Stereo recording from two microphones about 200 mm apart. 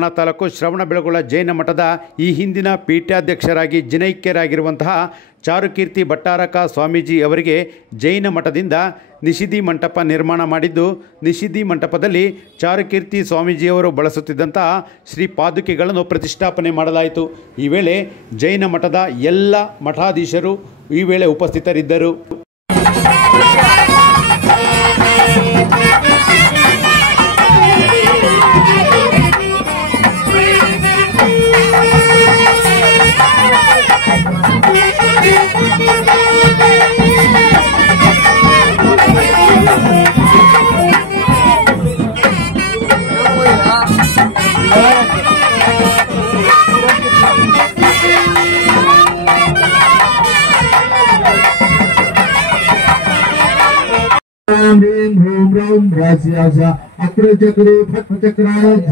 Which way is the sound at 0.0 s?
55° left (ahead or behind).